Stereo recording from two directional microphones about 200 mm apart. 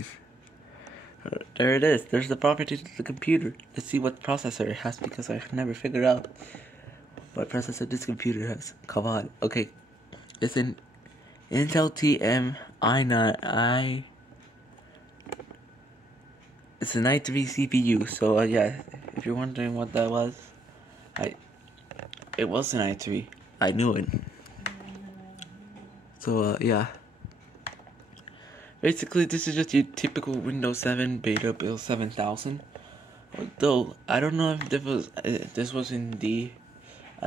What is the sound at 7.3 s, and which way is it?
Speech, 15° left (ahead or behind).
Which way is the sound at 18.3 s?
5° right (ahead or behind).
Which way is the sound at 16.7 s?
25° left (ahead or behind).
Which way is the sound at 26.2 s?
50° left (ahead or behind).